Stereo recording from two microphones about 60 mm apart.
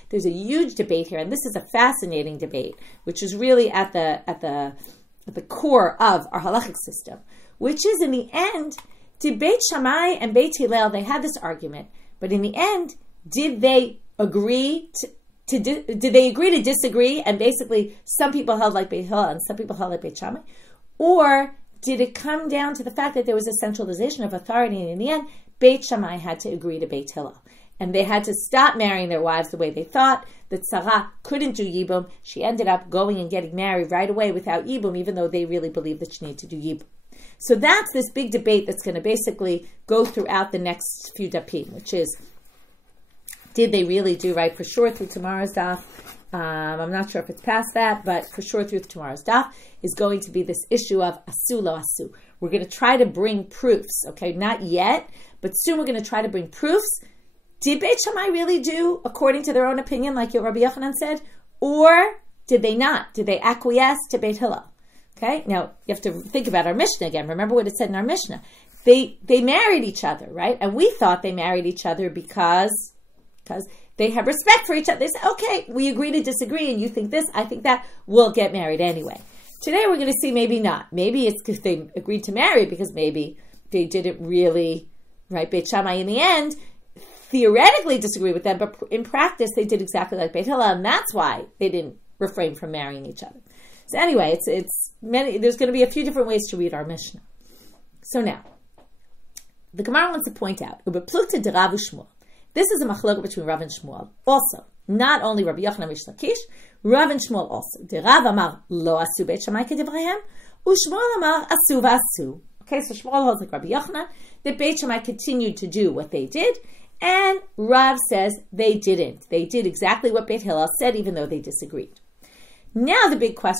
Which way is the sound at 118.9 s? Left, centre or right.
Left.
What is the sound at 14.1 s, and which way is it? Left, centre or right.
A woman's voice, left.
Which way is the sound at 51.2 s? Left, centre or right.
Left.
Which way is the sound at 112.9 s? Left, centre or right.
Centre.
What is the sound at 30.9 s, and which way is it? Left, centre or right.
A woman's voice, right.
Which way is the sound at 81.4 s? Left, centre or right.
Centre.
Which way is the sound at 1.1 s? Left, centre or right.
Left.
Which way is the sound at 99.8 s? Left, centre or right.
Left.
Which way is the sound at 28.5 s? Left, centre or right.
Left.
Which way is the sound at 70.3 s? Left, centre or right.
Left.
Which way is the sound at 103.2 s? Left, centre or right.
Centre.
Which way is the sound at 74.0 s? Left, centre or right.
Left.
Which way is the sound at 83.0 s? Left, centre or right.
Left.